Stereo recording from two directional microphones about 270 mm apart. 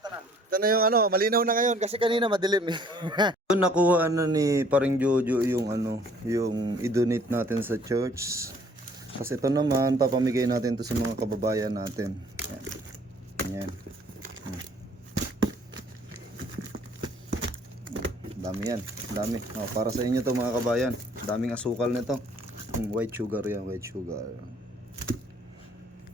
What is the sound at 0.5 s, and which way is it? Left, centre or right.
Speech, right.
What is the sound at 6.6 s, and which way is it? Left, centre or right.
Speech, centre.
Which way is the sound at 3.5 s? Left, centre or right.
Centre.